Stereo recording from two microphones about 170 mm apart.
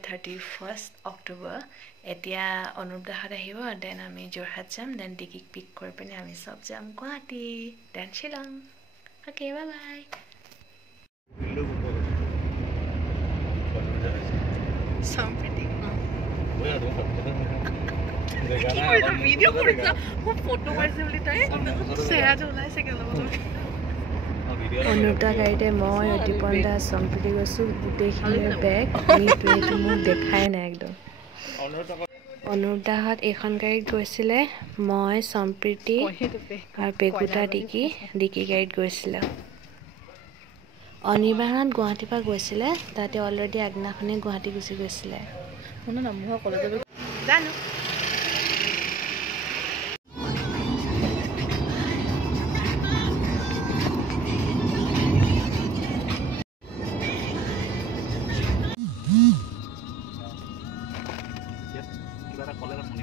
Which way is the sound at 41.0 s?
30° right (ahead or behind).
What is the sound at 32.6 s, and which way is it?
Speech, 25° right (ahead or behind).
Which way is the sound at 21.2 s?
15° left (ahead or behind).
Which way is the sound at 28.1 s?
35° right (ahead or behind).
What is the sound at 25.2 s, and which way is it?
Speech, 35° right (ahead or behind).